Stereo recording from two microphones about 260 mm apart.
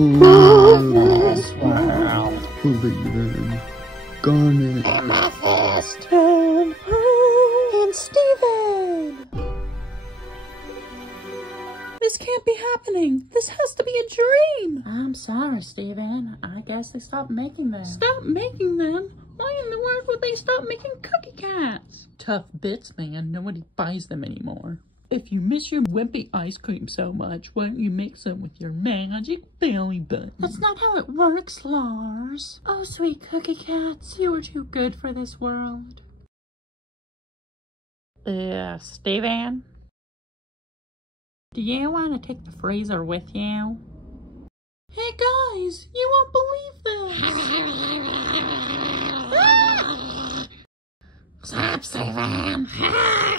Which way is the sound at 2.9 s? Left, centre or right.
Centre.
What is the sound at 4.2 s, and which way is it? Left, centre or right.
Speech, centre.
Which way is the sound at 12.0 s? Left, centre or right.
Centre.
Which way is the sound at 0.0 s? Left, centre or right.
Centre.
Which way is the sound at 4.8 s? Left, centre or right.
Centre.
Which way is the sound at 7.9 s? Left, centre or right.
Centre.